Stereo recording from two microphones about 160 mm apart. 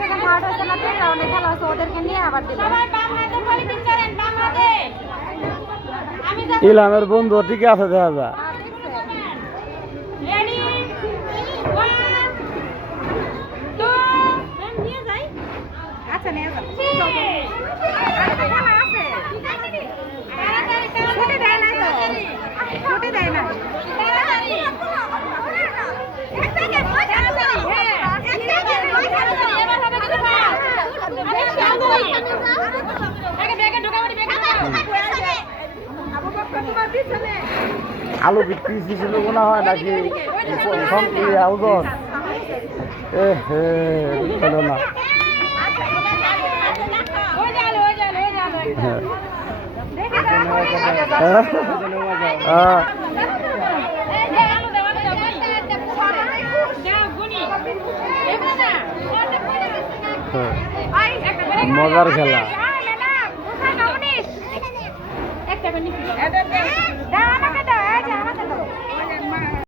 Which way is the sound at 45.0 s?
40° left (ahead or behind).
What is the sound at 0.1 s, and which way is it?
Chatter, 25° left (ahead or behind).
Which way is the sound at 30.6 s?
20° left (ahead or behind).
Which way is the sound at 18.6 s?
75° right (ahead or behind).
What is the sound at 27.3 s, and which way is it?
Chatter, 35° left (ahead or behind).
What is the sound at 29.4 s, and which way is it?
Chatter, 35° left (ahead or behind).